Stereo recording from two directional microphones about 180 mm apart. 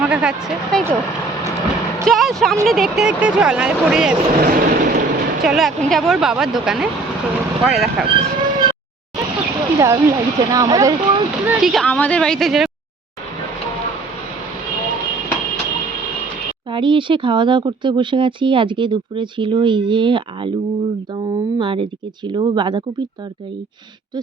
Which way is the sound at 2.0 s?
Centre (ahead or behind).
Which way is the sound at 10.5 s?
20° right (ahead or behind).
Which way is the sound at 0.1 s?
5° right (ahead or behind).